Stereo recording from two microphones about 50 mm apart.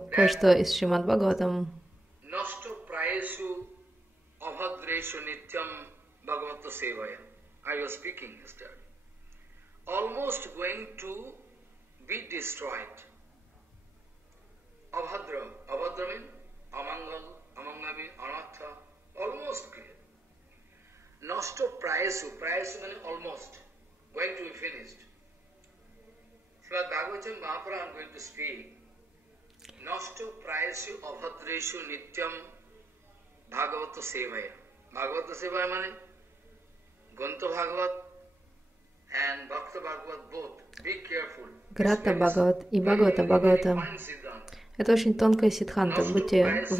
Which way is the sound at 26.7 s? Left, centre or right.
Right.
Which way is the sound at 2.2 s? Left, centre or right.
Right.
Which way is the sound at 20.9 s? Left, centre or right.
Right.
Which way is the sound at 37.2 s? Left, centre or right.
Right.